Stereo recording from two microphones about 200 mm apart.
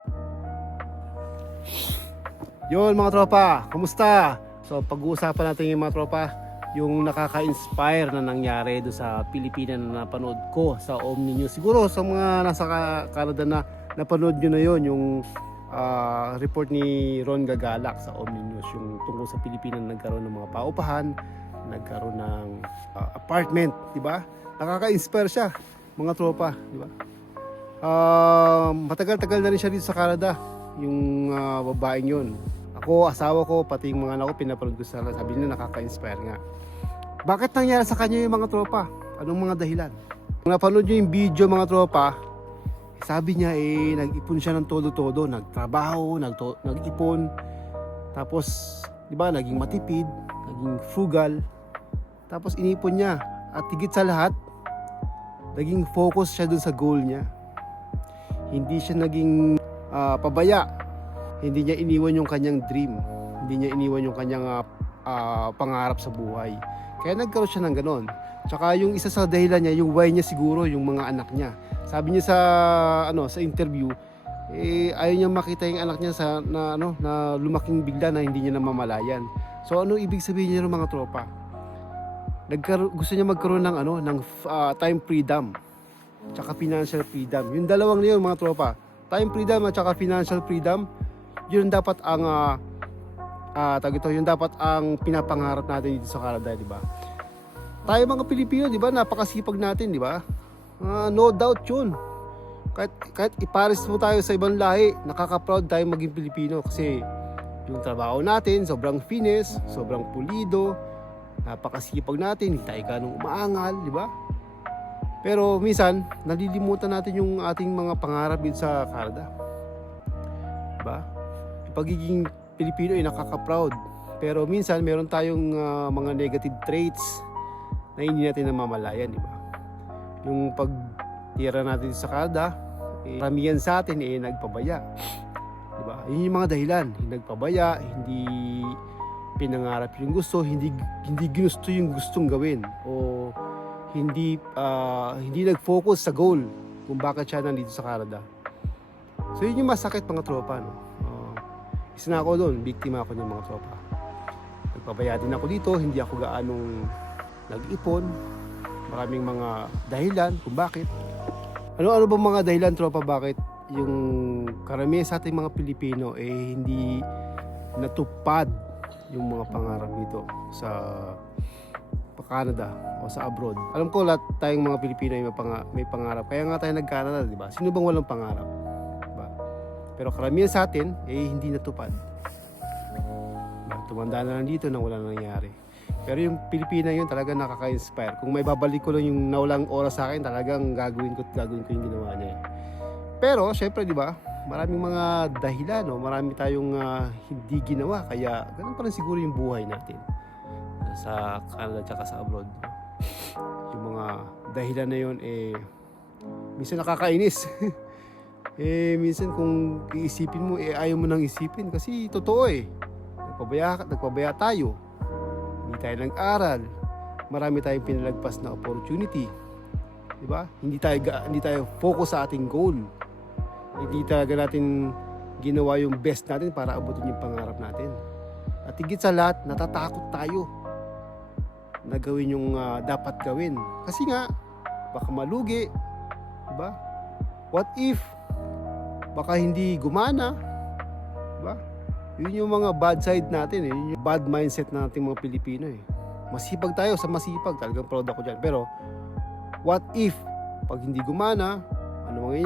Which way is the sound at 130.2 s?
5° right (ahead or behind).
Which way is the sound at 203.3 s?
Centre (ahead or behind).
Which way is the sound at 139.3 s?
5° right (ahead or behind).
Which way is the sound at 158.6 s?
Centre (ahead or behind).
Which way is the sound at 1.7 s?
20° right (ahead or behind).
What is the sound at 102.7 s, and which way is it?
Speech, centre (ahead or behind).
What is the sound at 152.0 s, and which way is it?
Speech, 5° right (ahead or behind).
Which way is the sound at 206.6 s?
Centre (ahead or behind).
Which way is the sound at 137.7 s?
5° right (ahead or behind).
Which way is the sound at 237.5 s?
Centre (ahead or behind).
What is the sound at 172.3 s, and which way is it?
A man's voice, centre (ahead or behind).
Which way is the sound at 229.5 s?
Centre (ahead or behind).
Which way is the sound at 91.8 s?
5° right (ahead or behind).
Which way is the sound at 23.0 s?
5° right (ahead or behind).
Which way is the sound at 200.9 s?
Centre (ahead or behind).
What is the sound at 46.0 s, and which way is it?
Speech, 5° right (ahead or behind).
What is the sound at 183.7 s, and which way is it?
Speech, centre (ahead or behind).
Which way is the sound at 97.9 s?
5° right (ahead or behind).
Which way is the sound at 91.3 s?
5° right (ahead or behind).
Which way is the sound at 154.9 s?
5° right (ahead or behind).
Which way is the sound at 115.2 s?
Centre (ahead or behind).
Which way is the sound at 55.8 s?
10° right (ahead or behind).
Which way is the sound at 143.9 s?
5° right (ahead or behind).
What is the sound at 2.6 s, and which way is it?
Speech, 5° right (ahead or behind).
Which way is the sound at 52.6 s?
5° right (ahead or behind).